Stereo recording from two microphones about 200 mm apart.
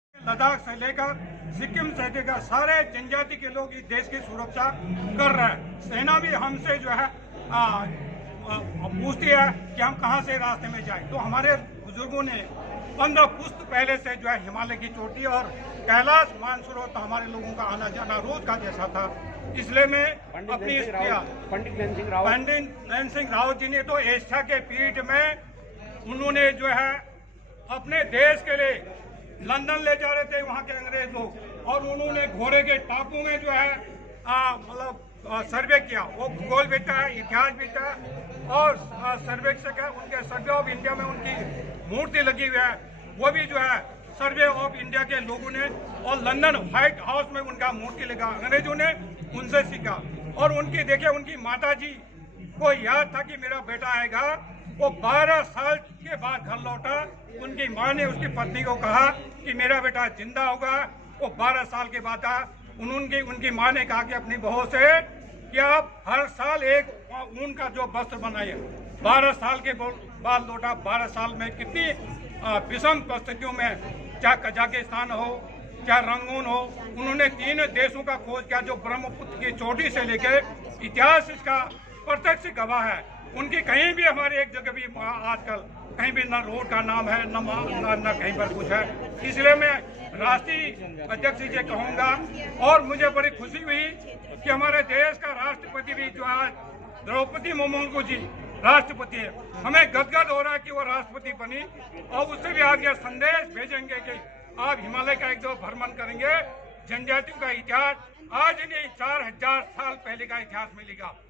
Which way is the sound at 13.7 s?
5° left (ahead or behind).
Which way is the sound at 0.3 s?
15° left (ahead or behind).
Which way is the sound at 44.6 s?
5° left (ahead or behind).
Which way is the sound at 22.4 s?
15° right (ahead or behind).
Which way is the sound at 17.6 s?
20° right (ahead or behind).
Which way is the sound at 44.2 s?
5° left (ahead or behind).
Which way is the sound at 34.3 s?
5° left (ahead or behind).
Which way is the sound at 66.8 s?
5° left (ahead or behind).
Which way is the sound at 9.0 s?
15° left (ahead or behind).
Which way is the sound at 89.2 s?
Centre (ahead or behind).